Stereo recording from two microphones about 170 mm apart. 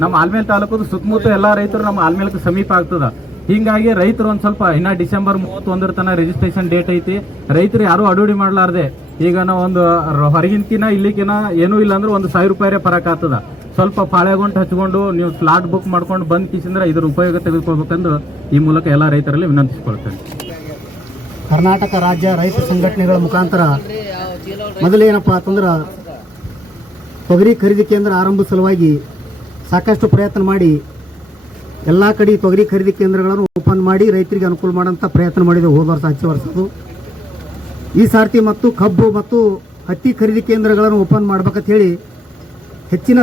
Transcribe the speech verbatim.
ನಮ್ಮ ಆಲ್ಮೇಲ್ ತಾಲೂಕು ಸುತ್ತಮುತ್ತ ಎಲ್ಲ ರೈತರು ನಮ್ಮ ಆಲ್ಮೇಲಕ್ಕೆ ಸಮೀಪ ಆಗ್ತದ. ಹಿಂಗಾಗಿ ರೈತರು ಒಂದ್ ಸ್ವಲ್ಪ ಇನ್ನ ಡಿಸೆಂಬರ್ ಮೂವತ್ತೊಂದರ ತನ ರಿಜಿಸ್ಟ್ರೇಷನ್ ಡೇಟ್ ಐತಿ. ರೈತರು ಯಾರು ಅಡೂಡಿ ಮಾಡ್ಲಾರ್ದೆ ಈಗ ನಾವು ಒಂದು ಹೊರಗಿಂತಿನ ಇಲ್ಲಿಕಿನ ಏನೂ ಇಲ್ಲ ಅಂದ್ರೆ ಒಂದು ಸಾವಿರ ರೂಪಾಯಿ ಫರಕ್ ಆಗ್ತದ. ಸ್ವಲ್ಪ ಪಾಳೆಗೊಂಡು ಹಚ್ಕೊಂಡು ನೀವು ಸ್ಲಾಟ್ ಬುಕ್ ಮಾಡ್ಕೊಂಡು ಬಂದ್ ಕಿಸಿಂದ್ರೆ ಇದ್ರ ಉಪಯೋಗ ತೆಗೆದುಕೊಳ್ಬೇಕೆಂದು ಈ ಮೂಲಕ ಎಲ್ಲ ರೈತರಲ್ಲಿ ವಿನಂತಿಸಿಕೊಳ್ತೇನೆ. ಕರ್ನಾಟಕ ರಾಜ್ಯ ರೈತ ಸಂಘಟನೆಗಳ ಮುಖಾಂತರ ಮೊದಲೇನಪ್ಪ ಅಂತಂದ್ರೆ ತೊಗರಿ ಖರೀದಿ ಕೇಂದ್ರ ಆರಂಭ ಸಲುವಾಗಿ ಸಾಕಷ್ಟು ಪ್ರಯತ್ನ ಮಾಡಿ ಎಲ್ಲ ಕಡೆ ತೊಗರಿ ಖರೀದಿ ಕೇಂದ್ರಗಳನ್ನು ಓಪನ್ ಮಾಡಿ ರೈತರಿಗೆ ಅನುಕೂಲ ಮಾಡೋಂಥ ಪ್ರಯತ್ನ ಮಾಡಿದೆವು ಹೋದ ವರ್ಷ ಹಚ್ಚ ವರ್ಷದ್ದು. ಈ ಸಾರ್ತಿ ಮತ್ತು ಕಬ್ಬು ಮತ್ತು ಹತ್ತಿ ಖರೀದಿ ಕೇಂದ್ರಗಳನ್ನು ಓಪನ್ ಮಾಡ್ಬೇಕಂತ ಹೇಳಿ ಹೆಚ್ಚಿನ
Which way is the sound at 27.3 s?
25° right (ahead or behind).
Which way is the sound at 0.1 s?
5° right (ahead or behind).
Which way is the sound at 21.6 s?
40° right (ahead or behind).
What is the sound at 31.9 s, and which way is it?
A man's voice, 25° right (ahead or behind).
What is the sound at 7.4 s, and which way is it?
A man's voice, 20° right (ahead or behind).